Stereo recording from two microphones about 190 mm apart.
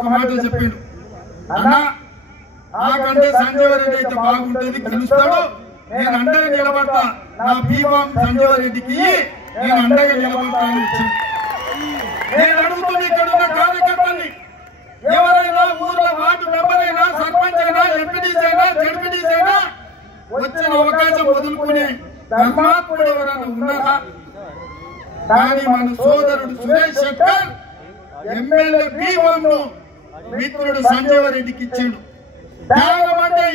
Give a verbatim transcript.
మాట చెప్పిండు అన్న నాకంటే సంజీవ రెడ్డి అయితే బాగుంటేది గెలుస్తాడు నేను అండగా నిలబడతా నా బీఫామ్ సంజీవ రెడ్డికి నేను అండగా నిలబడతా అని వచ్చింది నేను అడుగుతుంది ఇక్కడ ఉన్న కార్యకర్తల్ని ఎవరైనా ఊర్లో వార్డు మెంబర్ అయినా సర్పంచ్ అయినా ఎంపీడీసీ అయినా జడ్పీడీసీ అయినా వచ్చిన అవకాశం వదులుకునే ధర్మాత్ముడు ఎవరైనా ఉన్నారా కానీ మన సోదరుడు సురేష్ శెట్టర్ ఎమ్మెల్యే బీఫామ్ ను మిత్రుడు సంజీవ రెడ్డికి ఇచ్చాడు త్యాగం అంటే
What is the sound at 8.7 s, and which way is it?
Speech, 10° left (ahead or behind).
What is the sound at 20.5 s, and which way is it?
A man's voice, 30° left (ahead or behind).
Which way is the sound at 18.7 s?
10° left (ahead or behind).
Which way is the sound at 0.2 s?
30° left (ahead or behind).